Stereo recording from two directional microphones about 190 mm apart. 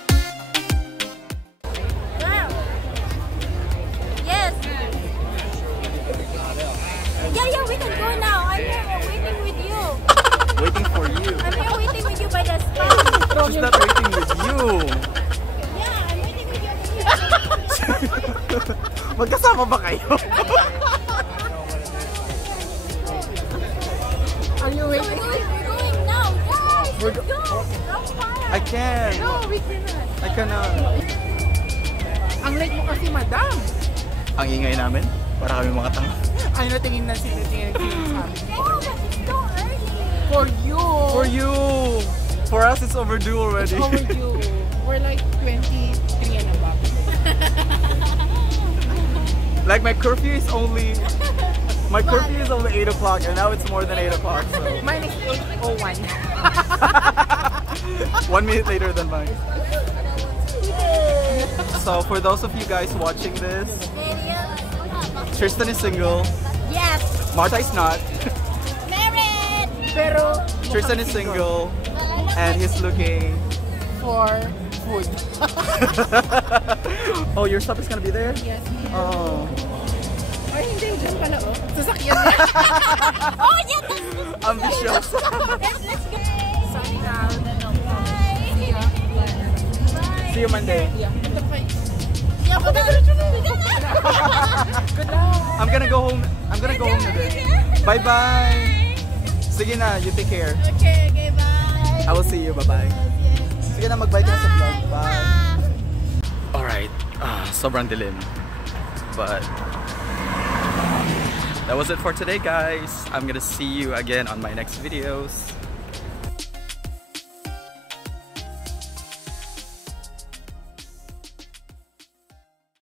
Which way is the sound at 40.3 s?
5° left (ahead or behind).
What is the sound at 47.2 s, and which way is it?
Music, 40° right (ahead or behind).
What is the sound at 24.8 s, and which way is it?
Hubbub, 20° left (ahead or behind).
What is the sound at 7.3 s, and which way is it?
Music, 15° right (ahead or behind).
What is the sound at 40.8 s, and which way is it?
Music, centre (ahead or behind).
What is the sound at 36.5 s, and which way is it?
Speech, 15° left (ahead or behind).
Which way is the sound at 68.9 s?
30° right (ahead or behind).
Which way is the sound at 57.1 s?
5° left (ahead or behind).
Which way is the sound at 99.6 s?
Centre (ahead or behind).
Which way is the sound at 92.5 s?
25° right (ahead or behind).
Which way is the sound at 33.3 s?
10° left (ahead or behind).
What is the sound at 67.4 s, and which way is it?
Speech, 5° left (ahead or behind).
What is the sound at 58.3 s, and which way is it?
Speech, centre (ahead or behind).